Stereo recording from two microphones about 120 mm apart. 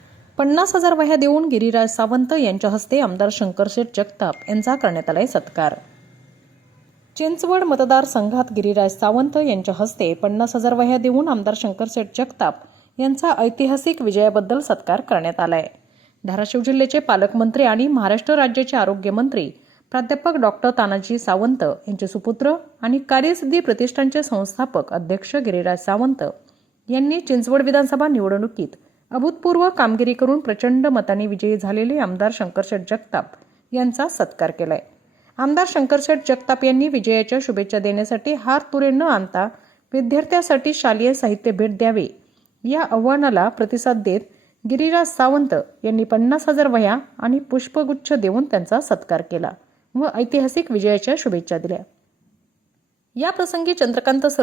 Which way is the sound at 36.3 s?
25° right (ahead or behind).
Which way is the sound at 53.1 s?
20° right (ahead or behind).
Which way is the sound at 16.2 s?
40° right (ahead or behind).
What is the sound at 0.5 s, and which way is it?
Speech, 30° right (ahead or behind).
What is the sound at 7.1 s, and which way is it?
Speech, 25° right (ahead or behind).